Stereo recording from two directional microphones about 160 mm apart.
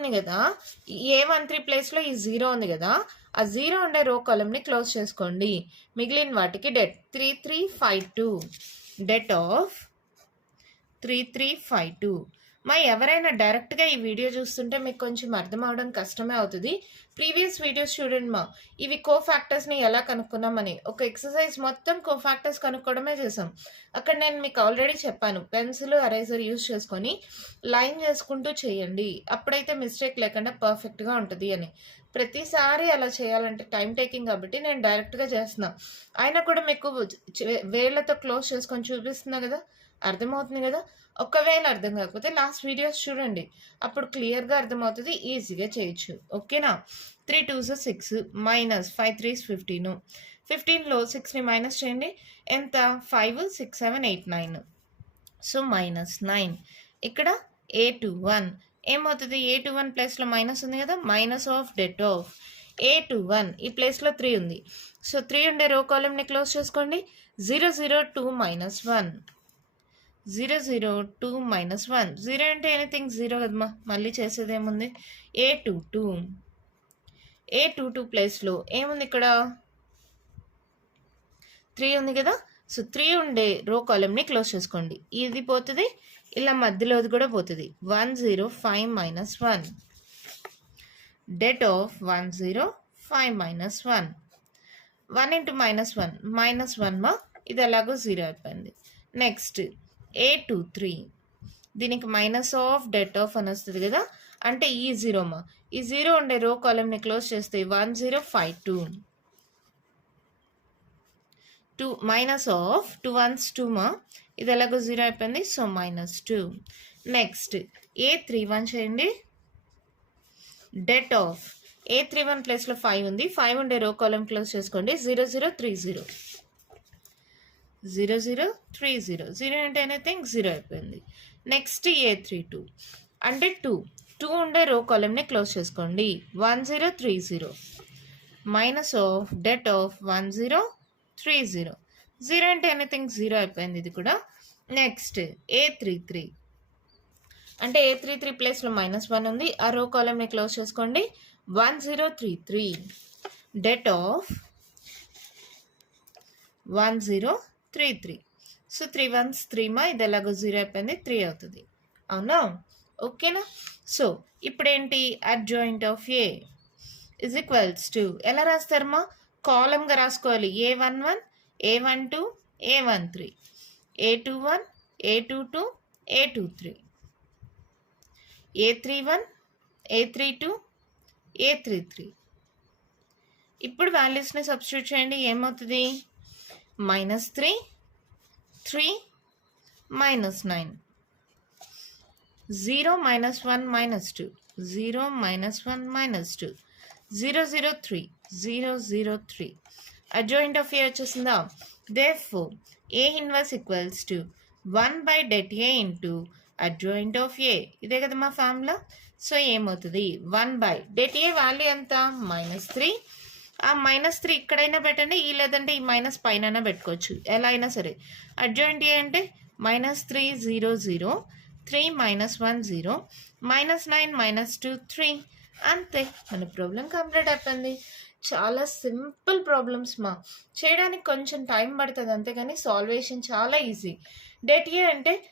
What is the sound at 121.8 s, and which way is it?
A woman's voice, 40° right (ahead or behind).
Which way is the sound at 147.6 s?
35° right (ahead or behind).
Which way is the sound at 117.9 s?
50° right (ahead or behind).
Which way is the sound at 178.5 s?
45° right (ahead or behind).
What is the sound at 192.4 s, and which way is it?
Speech, 50° right (ahead or behind).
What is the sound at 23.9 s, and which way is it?
A woman's voice, 30° right (ahead or behind).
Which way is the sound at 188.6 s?
50° right (ahead or behind).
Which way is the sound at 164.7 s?
50° right (ahead or behind).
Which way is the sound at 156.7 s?
45° right (ahead or behind).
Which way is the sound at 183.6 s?
50° right (ahead or behind).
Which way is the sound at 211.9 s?
35° right (ahead or behind).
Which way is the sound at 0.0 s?
35° right (ahead or behind).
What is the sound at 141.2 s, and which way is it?
Speech, 50° right (ahead or behind).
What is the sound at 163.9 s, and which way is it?
Speech, 50° right (ahead or behind).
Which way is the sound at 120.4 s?
50° right (ahead or behind).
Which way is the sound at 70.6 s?
50° right (ahead or behind).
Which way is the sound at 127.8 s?
50° right (ahead or behind).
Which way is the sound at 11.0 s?
50° right (ahead or behind).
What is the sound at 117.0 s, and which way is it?
Speech, 40° right (ahead or behind).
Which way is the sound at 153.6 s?
45° right (ahead or behind).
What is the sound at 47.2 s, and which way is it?
A woman's voice, 45° right (ahead or behind).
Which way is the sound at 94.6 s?
50° right (ahead or behind).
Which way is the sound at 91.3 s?
50° right (ahead or behind).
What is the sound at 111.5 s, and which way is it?
A woman's voice, 50° right (ahead or behind).